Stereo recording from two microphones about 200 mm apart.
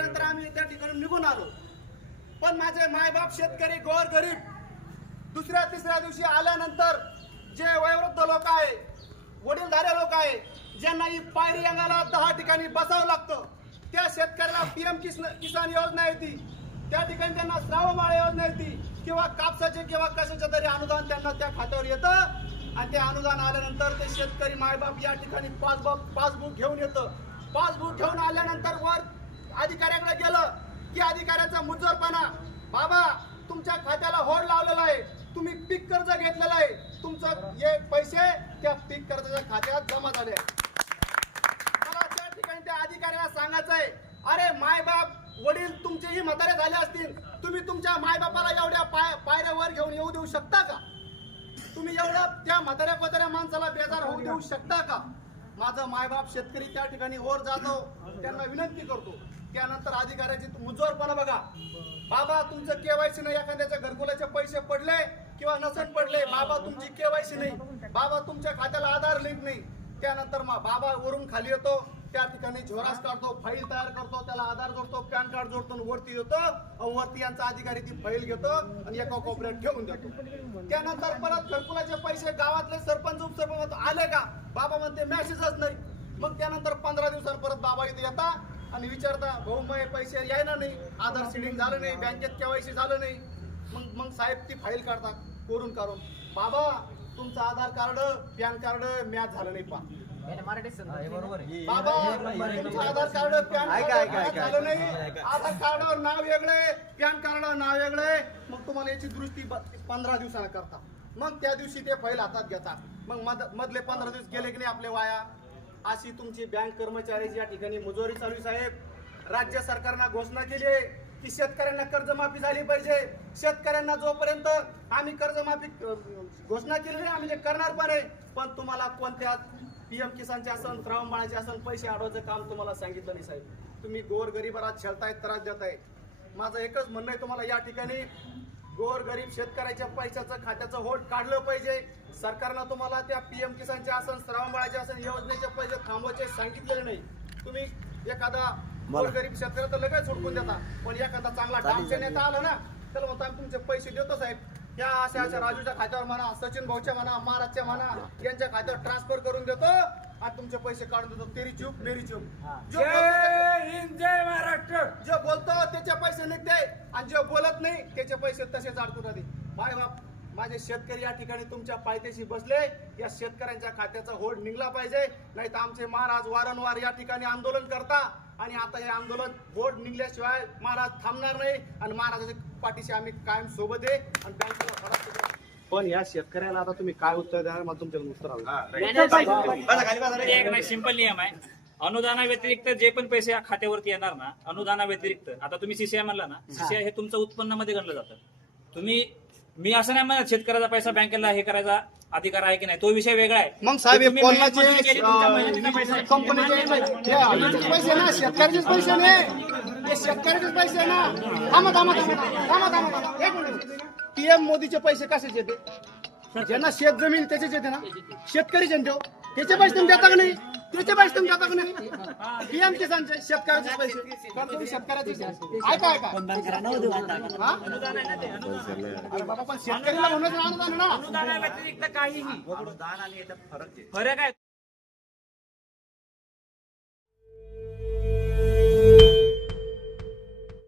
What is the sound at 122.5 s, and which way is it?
A man's voice, 15° left (ahead or behind).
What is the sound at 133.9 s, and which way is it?
A man's voice, 20° left (ahead or behind).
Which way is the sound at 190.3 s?
25° left (ahead or behind).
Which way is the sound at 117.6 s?
20° left (ahead or behind).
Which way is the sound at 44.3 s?
15° left (ahead or behind).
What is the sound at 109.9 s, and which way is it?
A man's voice, 15° left (ahead or behind).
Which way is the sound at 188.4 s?
5° right (ahead or behind).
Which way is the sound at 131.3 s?
15° left (ahead or behind).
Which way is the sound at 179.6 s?
45° left (ahead or behind).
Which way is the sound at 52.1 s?
25° left (ahead or behind).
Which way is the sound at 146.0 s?
25° left (ahead or behind).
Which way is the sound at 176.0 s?
10° left (ahead or behind).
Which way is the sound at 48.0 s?
25° left (ahead or behind).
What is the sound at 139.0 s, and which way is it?
A man's voice, 15° left (ahead or behind).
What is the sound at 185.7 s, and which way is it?
Speech, 15° left (ahead or behind).